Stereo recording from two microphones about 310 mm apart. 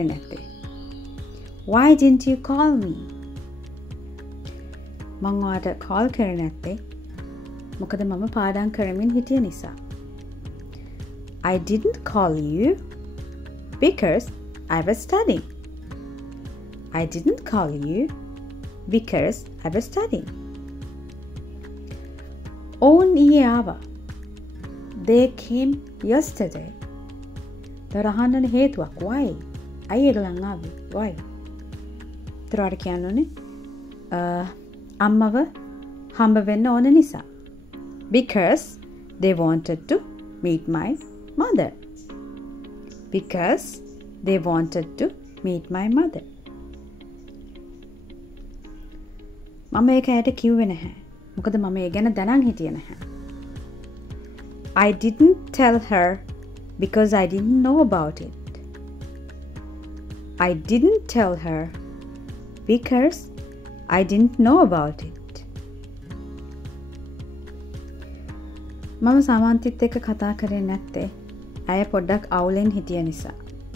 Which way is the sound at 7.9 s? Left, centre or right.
Centre.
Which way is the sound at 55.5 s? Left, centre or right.
Centre.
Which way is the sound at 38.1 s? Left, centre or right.
Centre.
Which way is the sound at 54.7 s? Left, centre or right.
Centre.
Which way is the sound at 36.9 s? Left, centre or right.
Centre.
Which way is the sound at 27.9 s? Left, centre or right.
Centre.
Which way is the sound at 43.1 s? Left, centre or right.
Centre.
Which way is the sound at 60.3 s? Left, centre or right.
Centre.